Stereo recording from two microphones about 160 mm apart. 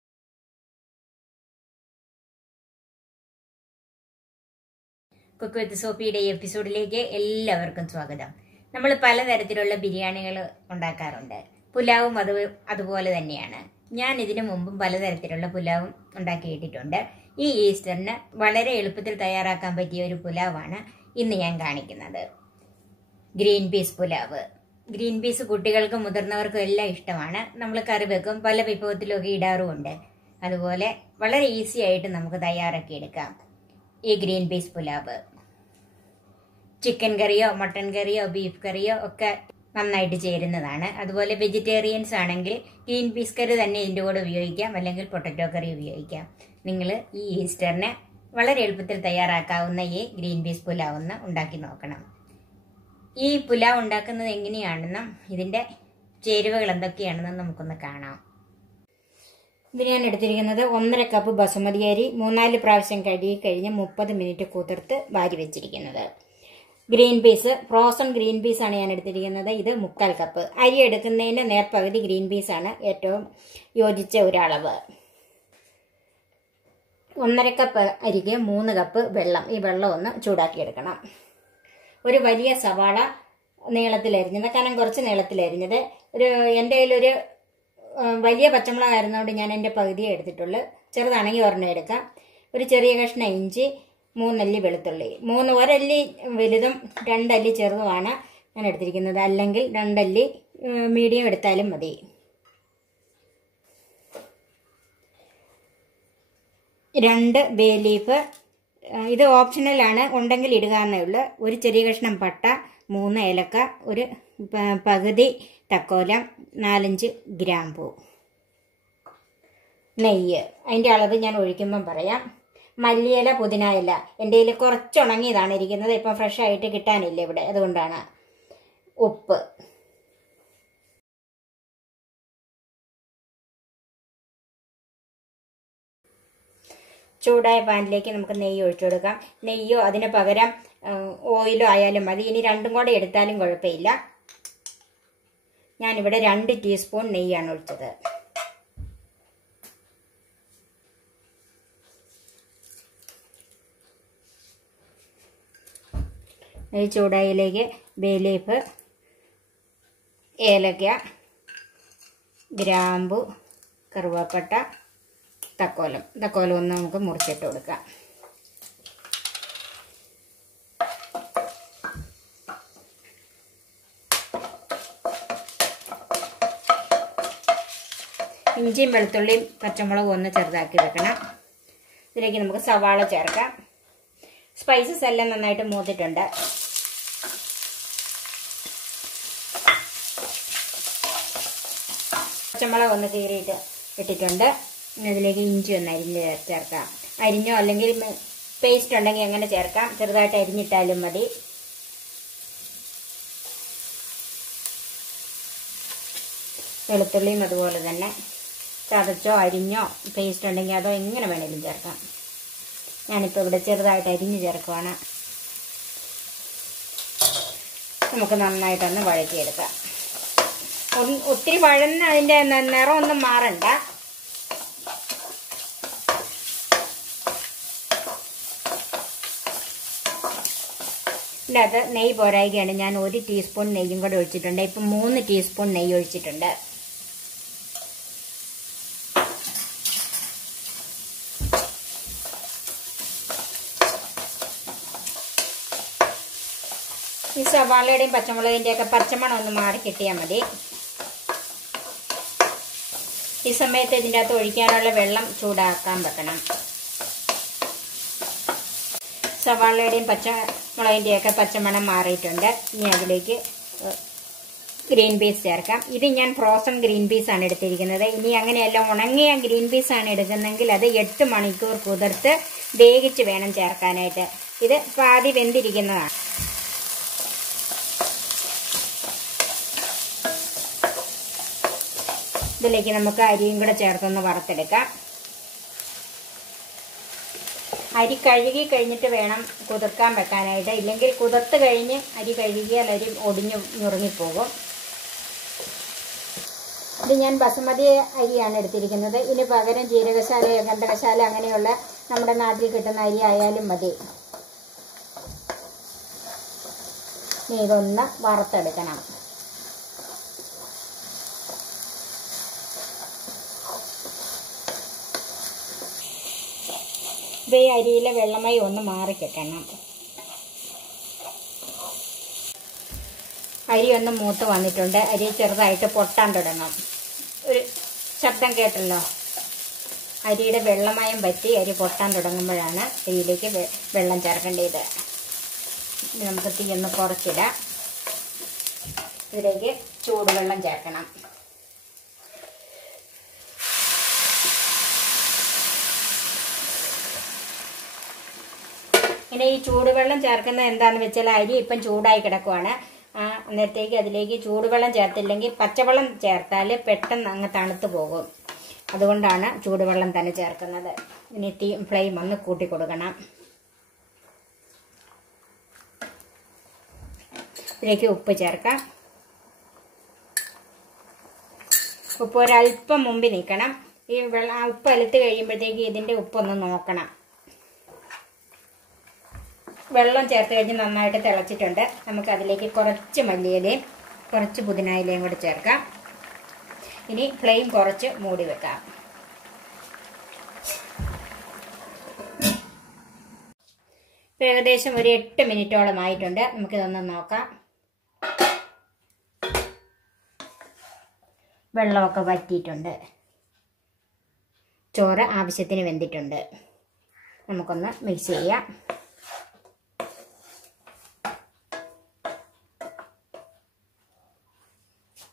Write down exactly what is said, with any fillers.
Cook with സോഫിയുടെ ഈ എപ്പിസോഡിലേക്ക് എല്ലാവർക്കും സ്വാഗതം. നമ്മൾ പലതരത്തിലുള്ള ബിരിയാണികൾ ഉണ്ടാക്കാറുണ്ട്. പുലാവും അത് അതുപോലെ തന്നെയാണ്. ഞാൻ ഇതിനു മുമ്പും പലതരത്തിലുള്ള പുലാവും ഉണ്ടാക്കിയിട്ടിട്ടുണ്ട്. ഈ ഈസ്റ്ററിന് വളരെ എളുപ്പത്തിൽ തയ്യാറാക്കാൻ പറ്റിയ ഒരു പുലാവാണ് ഇന്ന് ഞാൻ കാണിക്കുന്നത്. Green peas pulao. Green peas കുട്ടികൾക്കും മുതിർന്നവർക്കും എല്ലാം ഇഷ്ടമാണ്. നമ്മൾ കറി വെക്കും, പല വിഭവത്തിലൊക്കെ ഇടാറുമുണ്ട്. അതുപോലെ വളരെ ഈസി ആയിട്ട് നമുക്ക് തയ്യാറാക്കി എടുക്കാം ഈ ഗ്രീൻ പീസ് പുലാവ്. ചിക്കൻ കറിയോ മട്ടൺ കറിയോ ബീഫ് കറിയോ ഒക്കെ നന്നായിട്ട് ചേരുന്നതാണ്. അതുപോലെ വെജിറ്റേറിയൻസ് ആണെങ്കിൽ ഗ്രീൻ പീസ് കറി തന്നെ ഇതിൻ്റെ കൂടെ ഉപയോഗിക്കാം, അല്ലെങ്കിൽ പൊട്ടറ്റോ കറി ഉപയോഗിക്കാം. നിങ്ങൾ ഈ ഈസ്റ്ററിന് വളരെ എളുപ്പത്തിൽ തയ്യാറാക്കാവുന്ന ഈ ഗ്രീൻ പീസ് പുലാവ് ഒന്ന് ഉണ്ടാക്കി നോക്കണം. ഈ പുലാവ് ഉണ്ടാക്കുന്നത് എങ്ങനെയാണെന്നും ഇതിൻ്റെ ചേരുവകൾ എന്തൊക്കെയാണെന്നും നമുക്കൊന്ന് കാണാം. ഇത് ഞാൻ എടുത്തിരിക്കുന്നത് ഒന്നര കപ്പ് ബസുമതി അരി, മൂന്നാല് പ്രാവശ്യം കഴുകി കഴിഞ്ഞ് മുപ്പത് മിനിറ്റ് കുതിർത്ത് വാരി വെച്ചിരിക്കുന്നത്. ഗ്രീൻ പീസ്, ഫ്രോസൺ ഗ്രീൻ പീസാണ് ഞാൻ എടുത്തിരിക്കുന്നത്. ഇത് മുക്കാൽ കപ്പ്. അരി എടുക്കുന്നതിൻ്റെ നേർപ്പകുതി ഗ്രീൻ പീസാണ് ഏറ്റവും യോജിച്ച ഒരളവ്. ഒന്നര കപ്പ് അരിക്ക് മൂന്ന് കപ്പ് വെള്ളം. ഈ വെള്ളം ഒന്ന് ചൂടാക്കിയെടുക്കണം. ഒരു വലിയ സവാള നീളത്തിലരിഞ്ഞത്, കനം കുറച്ച് നീളത്തിലരിഞ്ഞത്. ഒരു എൻ്റെ കയ്യിലൊരു വലിയ പച്ചമുളക് ആയിരുന്നതുകൊണ്ട് ഞാൻ എൻ്റെ പകുതിയെ എടുത്തിട്ടുള്ളൂ. ചെറുതാണെങ്കിൽ ഒരെണ്ണം എടുക്കാം. ഒരു ചെറിയ കഷ്ണം ഇഞ്ചി, മൂന്നല്ലി വെളുത്തുള്ളി. മൂന്ന് ഒരല്ലി വലുതും രണ്ടല്ലി ചെറുതുമാണ് ഞാൻ എടുത്തിരിക്കുന്നത്, അല്ലെങ്കിൽ രണ്ടല്ലി മീഡിയം എടുത്താലും മതി. രണ്ട് ബേ ലീഫ്, ഇത് ഓപ്ഷണലാണ്, ഉണ്ടെങ്കിൽ ഇടുക എന്നേ ഉള്ളൂ. ഒരു ചെറിയ കഷ്ണം പട്ട, മൂന്ന് ഏലക്ക, ഒരു പകുതി തക്കോലം, നാലഞ്ച് ഗ്രാമ്പൂ. നെയ്യ്, അതിൻ്റെ അളവ് ഞാൻ ഒഴിക്കുമ്പം പറയാം. മല്ലിയില, പുതിന ഇല. എൻ്റെ കയ്യിൽ കുറച്ച് ഉണങ്ങിയതാണ് ഇരിക്കുന്നത്, ഇപ്പം ഫ്രഷ് ആയിട്ട് കിട്ടാനില്ല ഇവിടെ, അതുകൊണ്ടാണ്. ഉപ്പ്. ചൂടായ പാനിലേക്ക് നമുക്ക് നെയ്യ് ഒഴിച്ചു കൊടുക്കാം. നെയ്യോ അതിന് പകരം ഓയിലോ ആയാലും മതി. ഇനി രണ്ടും കൂടെ എടുത്താലും കുഴപ്പമില്ല. ഞാനിവിടെ രണ്ട് ടീസ്പൂൺ നെയ്യാണ് ഒഴിച്ചത്. നെയ്യ് ചൂടായിലേക്ക് ബേ ലീഫ്, ഏലക്ക, ഗ്രാമ്പു, കറുവാപ്പട്ട, തക്കോലം. തക്കോലം ഒന്ന് നമുക്ക് മുറിച്ചിട്ട് കൊടുക്കാം. ഇഞ്ചിയും വെളുത്തുള്ളിയും പച്ചമുളകും ഒന്ന് ചെറുതാക്കി വെക്കണം. ഇതിലേക്ക് നമുക്ക് സവാള ചേർക്കാം. സ്പൈസസ് എല്ലാം നന്നായിട്ട് മൂത്തിട്ടുണ്ട്. പച്ചമുളക് ഒന്ന് കീറിയിട്ട് ഇട്ടിട്ടുണ്ട്. ഇതിലേക്ക് ഇഞ്ചി ഒന്ന് അരിഞ്ഞ് ചേർക്കാം. അരിഞ്ഞോ അല്ലെങ്കിൽ പേസ്റ്റ് ഉണ്ടെങ്കിൽ അങ്ങനെ ചേർക്കാം. ചെറുതായിട്ട് അരിഞ്ഞിട്ടാലും മതി. വെളുത്തുള്ളിയും അതുപോലെ തന്നെ ചതച്ചോ അരിഞ്ഞോ പേസ്റ്റ് ഉണ്ടെങ്കിൽ അതോ എങ്ങനെ വേണേലും ചേർക്കാം. ഞാനിപ്പോൾ ഇവിടെ ചെറുതായിട്ട് അരിഞ്ഞ് ചേർക്കുവാണ്. നമുക്ക് നന്നായിട്ടൊന്ന് വഴറ്റിയെടുക്കാം. ഒത്തിരി വഴന്ന് അതിൻ്റെ നിറമൊന്നും മാറണ്ട. ഇതിനകത്ത് നെയ്യ് പോരായികയാണ്. ഞാൻ ഒരു ടീസ്പൂൺ നെയ്യും കൂടെ ഒഴിച്ചിട്ടുണ്ട്. ഇപ്പം മൂന്ന് ടീസ്പൂൺ നെയ്യ് ഒഴിച്ചിട്ടുണ്ട്. ഈ സവാളയുടെയും പച്ചമുളകിൻ്റെയൊക്കെ പച്ചമണം ഒന്ന് മാറി കിട്ടിയാൽ മതി. ഈ സമയത്ത് ഇതിൻ്റെ അകത്ത് ഒഴിക്കാനുള്ള വെള്ളം ചൂടാക്കാൻ വെക്കണം. സവാളയുടെയും പച്ചമുളകിൻ്റെയൊക്കെ പച്ചമണം മാറിയിട്ടുണ്ട്. ഇനി അതിലേക്ക് ഗ്രീൻ പീസ് ചേർക്കാം. ഇത് ഞാൻ ഫ്രോസൺ ഗ്രീൻ പീസാണ് എടുത്തിരിക്കുന്നത്. ഇനി അങ്ങനെയല്ല ഉണങ്ങിയ ഗ്രീൻ പീസാണ് എടുക്കുന്നതെങ്കിൽ അത് എട്ട് മണിക്കൂർ കുതിർത്ത് വേവിച്ച് വേണം ചേർക്കാനായിട്ട്. ഇത് പാതി വെന്തിരിക്കുന്നതാണ്. ഇതിലേക്ക് നമുക്ക് അരിയും കൂടെ ചേർത്തൊന്ന് വറുത്തെടുക്കാം. അരി കഴുകി കഴിഞ്ഞിട്ട് വേണം കുതിർക്കാൻ വെക്കാനായിട്ട്. ഇല്ലെങ്കിൽ കുതിർത്ത് കഴിഞ്ഞ് അരി കഴുകിയാൽ അരി ഒടിഞ്ഞു നുറുങ്ങിപ്പോകും. ഇത് ഞാൻ ബസുമതി അരിയാണ് എടുത്തിരിക്കുന്നത്. ഇതിന് പകരം ജീരകശാല, ഗന്ധകശാല അങ്ങനെയുള്ള നമ്മുടെ നാട്ടിൽ കിട്ടുന്ന അരി ആയാലും മതി. ഇതൊന്ന് വറുത്തെടുക്കണം. ഈ അരിയിലെ വെള്ളമായി ഒന്ന് മാറിക്കിട്ടണം. അരി ഒന്ന് മൂത്ത് വന്നിട്ടുണ്ട്. അരി ചെറുതായിട്ട് പൊട്ടാൻ തുടങ്ങും. ഒരു ശബ്ദം കേട്ടല്ലോ. അരിയുടെ വെള്ളമയം പറ്റി അരി പൊട്ടാൻ തുടങ്ങുമ്പോഴാണ് അരിയിലേക്ക് വെള്ളം ചേർക്കേണ്ടത്. നമുക്ക് തീ ഒന്ന് കുറച്ചിടാം. ഇതിലേക്ക് ചൂടുവെള്ളം ചേർക്കണം. ഇനി ഈ ചൂടുവെള്ളം ചേർക്കുന്നത് എന്താണെന്ന് വെച്ചാൽ അരി ഇപ്പം ചൂടായി കിടക്കുവാണ്. അന്നേരത്തേക്ക് അതിലേക്ക് ചൂടുവെള്ളം ചേർത്തില്ലെങ്കിൽ പച്ചവെള്ളം ചേർത്താൽ പെട്ടെന്ന് അങ്ങ് തണുത്ത് പോകും. അതുകൊണ്ടാണ് ചൂടുവെള്ളം തന്നെ ചേർക്കുന്നത്. ഇനി തീ ഫ്ലെയിം ഒന്ന് കൂട്ടി കൊടുക്കണം. ഇതിലേക്ക് ഉപ്പ് ചേർക്കാം. ഉപ്പ് ഒരല്പം മുമ്പിൽ നിൽക്കണം. ഈ വെള്ളം ഉപ്പ് അലുത്ത് കഴിയുമ്പോഴത്തേക്ക് ഇതിൻ്റെ ഉപ്പൊന്ന് നോക്കണം. വെള്ളം ചേർത്ത് കഴിഞ്ഞ് നന്നായിട്ട് തിളച്ചിട്ടുണ്ട്. നമുക്ക് അതിലേക്ക് കുറച്ച് മല്ലിയിലയും കുറച്ച് പുതിനയിലയും കൂടി ചേർക്കാം. ഇനി ഫ്ലെയിം കുറച്ച് മൂടി വെക്കാം. ഏകദേശം ഒരു എട്ട് മിനിറ്റോളം ആയിട്ടുണ്ട്. നമുക്കിതൊന്ന് നോക്കാം. വെള്ളമൊക്കെ വറ്റിയിട്ടുണ്ട്. ചോറ് ആവശ്യത്തിന് വെന്തിട്ടുണ്ട്. നമുക്കൊന്ന് മിക്സ് ചെയ്യാം.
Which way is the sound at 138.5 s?
50° right (ahead or behind).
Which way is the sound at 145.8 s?
45° right (ahead or behind).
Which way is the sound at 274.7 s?
60° right (ahead or behind).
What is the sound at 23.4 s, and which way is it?
A woman's voice, 5° left (ahead or behind).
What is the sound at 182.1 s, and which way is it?
Speech, 65° right (ahead or behind).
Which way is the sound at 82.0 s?
60° right (ahead or behind).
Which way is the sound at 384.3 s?
60° right (ahead or behind).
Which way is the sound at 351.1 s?
35° right (ahead or behind).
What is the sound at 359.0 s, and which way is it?
Speech, 55° right (ahead or behind).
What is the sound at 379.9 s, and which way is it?
A woman's voice, 40° right (ahead or behind).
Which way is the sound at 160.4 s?
55° right (ahead or behind).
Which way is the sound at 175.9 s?
Centre (ahead or behind).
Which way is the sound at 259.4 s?
40° right (ahead or behind).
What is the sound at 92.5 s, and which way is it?
A woman's voice, 45° right (ahead or behind).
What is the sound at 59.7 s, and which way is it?
Speech, 70° right (ahead or behind).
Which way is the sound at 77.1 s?
30° right (ahead or behind).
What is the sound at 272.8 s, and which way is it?
Speech, 60° right (ahead or behind).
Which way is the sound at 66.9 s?
30° right (ahead or behind).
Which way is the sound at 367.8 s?
65° right (ahead or behind).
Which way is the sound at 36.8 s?
5° left (ahead or behind).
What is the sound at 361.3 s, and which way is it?
A woman's voice, 40° right (ahead or behind).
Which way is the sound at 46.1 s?
5° left (ahead or behind).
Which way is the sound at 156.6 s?
50° right (ahead or behind).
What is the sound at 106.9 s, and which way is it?
A woman's voice, 50° right (ahead or behind).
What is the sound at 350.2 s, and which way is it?
A woman's voice, 55° right (ahead or behind).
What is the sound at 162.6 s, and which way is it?
Speech, 45° right (ahead or behind).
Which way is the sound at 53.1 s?
5° left (ahead or behind).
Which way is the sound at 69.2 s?
35° right (ahead or behind).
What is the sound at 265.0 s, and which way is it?
Speech, 65° right (ahead or behind).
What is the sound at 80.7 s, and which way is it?
A woman's voice, 40° right (ahead or behind).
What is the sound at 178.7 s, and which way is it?
Speech, 70° right (ahead or behind).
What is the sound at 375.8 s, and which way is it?
A woman's voice, 40° right (ahead or behind).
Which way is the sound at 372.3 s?
40° right (ahead or behind).